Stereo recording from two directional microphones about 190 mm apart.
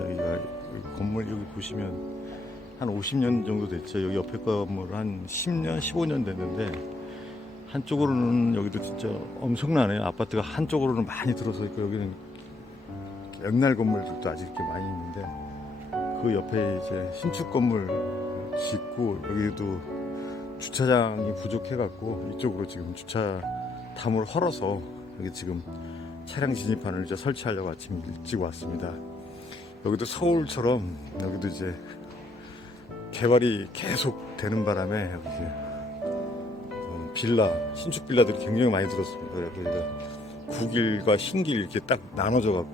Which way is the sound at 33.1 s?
30° left (ahead or behind).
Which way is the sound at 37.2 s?
25° left (ahead or behind).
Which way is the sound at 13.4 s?
20° left (ahead or behind).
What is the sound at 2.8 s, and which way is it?
Speech, 10° left (ahead or behind).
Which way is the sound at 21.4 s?
35° left (ahead or behind).